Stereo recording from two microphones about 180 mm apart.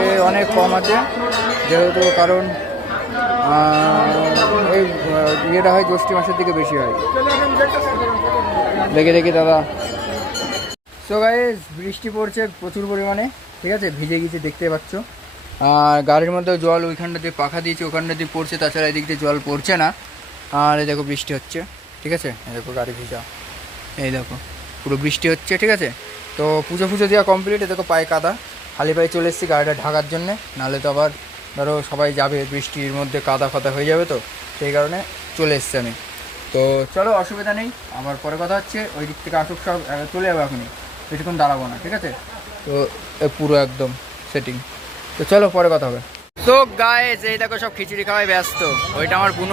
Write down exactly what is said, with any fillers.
অনেক কম আছে, যেহেতু কারণ এই ইয়েটা হয় জ্যৈষ্ঠী মাসের দিকে বেশি হয়। দেখে দেখি দাদা। সো গাইস বৃষ্টি পড়ছে প্রচুর পরিমাণে, ঠিক আছে, ভিজে গেছে দেখতে পাচ্ছ। আর গাড়ির মধ্যে জল ওইখানটা দিয়ে পাখা দিয়েছে, ওখানটা দিয়ে পড়ছে, তাছাড়া এদিক দিয়ে জল পড়ছে না। আর এই দেখো বৃষ্টি হচ্ছে, ঠিক আছে, এই দেখো গাড়ি ভিজা, এই দেখো পুরো বৃষ্টি হচ্ছে, ঠিক আছে। তো পুজো পুজো দেওয়া কমপ্লিট। এ দেখো পায়ে কাদা, খালি পায়ে চলে এসেছি গাড়িটা ঢাকার জন্যে, নাহলে তো আবার ধরো সবাই যাবে, বৃষ্টির মধ্যে কাদা ফাদা হয়ে যাবে, তো সেই কারণে চলে এসছি আমি। তো চলো অসুবিধা নেই, আবার পরে কথা হচ্ছে। ওই দিক থেকে আসুক সব, চলে যাবো এখনই, বেশিক্ষণ দাঁড়াবো না, ঠিক আছে। তো পুরো একদম সেটিং, তো চলো পরে কথা হবে। তো গাইস এই দেখো সব খিচুড়ি খাওয়াই ব্যস্ত, ওইটা আমার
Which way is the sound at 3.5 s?
20° right (ahead or behind).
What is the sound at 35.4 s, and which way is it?
Speech, 15° left (ahead or behind).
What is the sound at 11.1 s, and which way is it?
Speech, 5° left (ahead or behind).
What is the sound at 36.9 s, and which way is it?
Speech, 5° left (ahead or behind).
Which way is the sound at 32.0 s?
10° left (ahead or behind).